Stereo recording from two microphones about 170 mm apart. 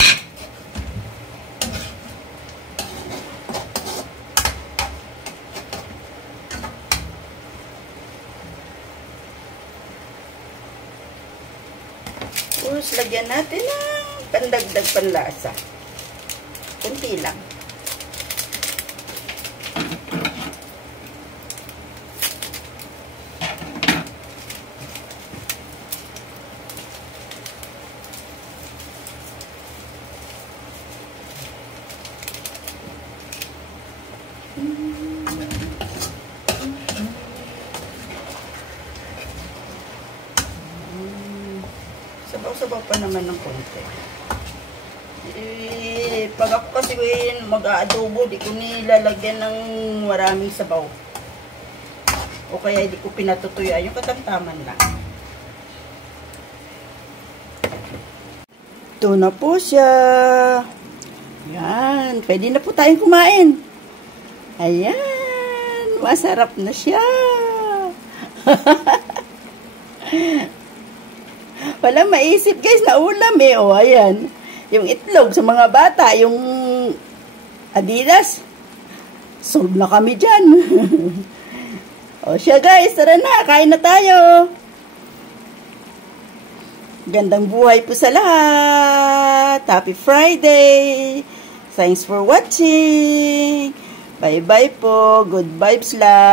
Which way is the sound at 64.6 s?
30° right (ahead or behind).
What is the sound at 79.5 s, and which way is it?
Speech, 30° right (ahead or behind).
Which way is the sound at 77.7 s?
35° right (ahead or behind).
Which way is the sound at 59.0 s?
25° right (ahead or behind).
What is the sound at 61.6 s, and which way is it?
Speech, 30° right (ahead or behind).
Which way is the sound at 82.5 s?
30° right (ahead or behind).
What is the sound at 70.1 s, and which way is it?
A woman's voice, 30° right (ahead or behind).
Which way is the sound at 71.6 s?
30° right (ahead or behind).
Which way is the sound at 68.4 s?
30° right (ahead or behind).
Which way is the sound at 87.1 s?
30° right (ahead or behind).